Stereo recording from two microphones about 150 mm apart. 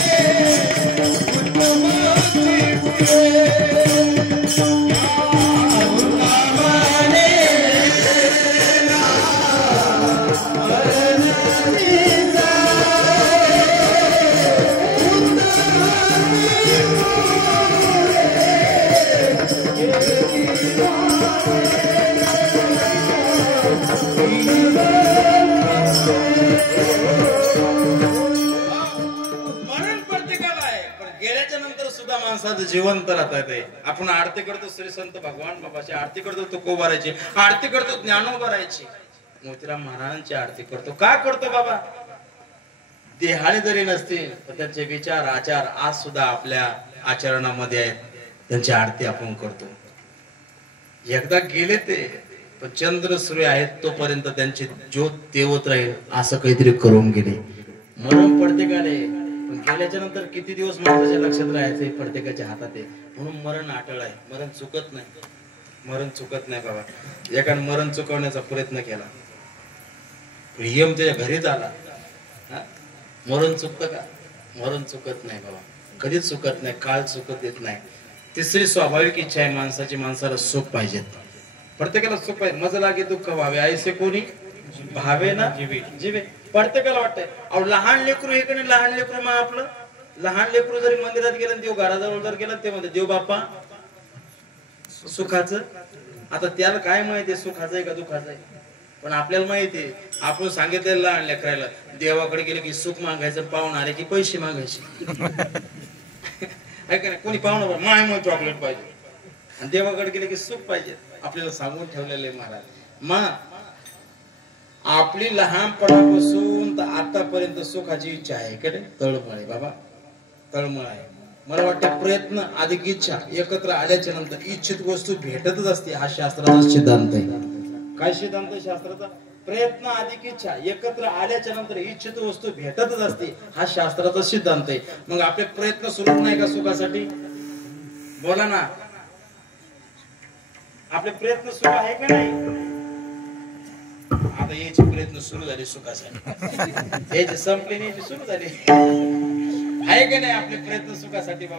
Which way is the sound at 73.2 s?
10° right (ahead or behind).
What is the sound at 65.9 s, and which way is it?
A man's voice, 10° right (ahead or behind).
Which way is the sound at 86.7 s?
10° right (ahead or behind).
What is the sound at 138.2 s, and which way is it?
A woman's voice, 15° right (ahead or behind).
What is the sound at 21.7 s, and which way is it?
Music, 20° right (ahead or behind).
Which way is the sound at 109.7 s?
10° right (ahead or behind).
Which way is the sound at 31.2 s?
15° right (ahead or behind).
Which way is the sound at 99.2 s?
10° right (ahead or behind).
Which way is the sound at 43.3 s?
10° right (ahead or behind).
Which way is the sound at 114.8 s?
20° right (ahead or behind).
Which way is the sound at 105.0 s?
25° left (ahead or behind).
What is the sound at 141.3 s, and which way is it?
A woman's voice, 15° right (ahead or behind).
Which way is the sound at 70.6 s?
10° right (ahead or behind).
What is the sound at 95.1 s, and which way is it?
A man's voice, 10° right (ahead or behind).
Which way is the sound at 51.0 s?
10° right (ahead or behind).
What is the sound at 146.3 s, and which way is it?
Speech, 20° left (ahead or behind).